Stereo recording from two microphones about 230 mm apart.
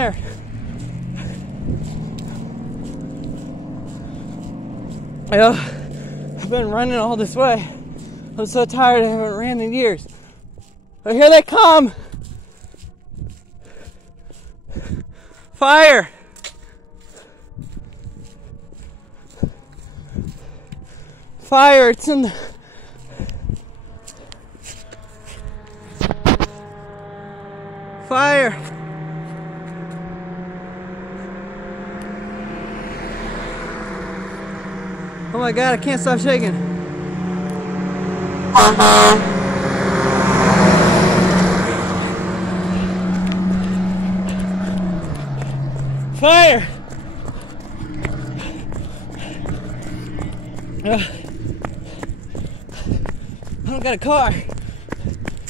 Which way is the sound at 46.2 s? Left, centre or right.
Left.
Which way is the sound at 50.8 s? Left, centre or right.
Left.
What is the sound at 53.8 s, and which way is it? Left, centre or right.
Speech, left.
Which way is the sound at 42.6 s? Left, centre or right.
Centre.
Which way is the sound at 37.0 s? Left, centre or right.
Centre.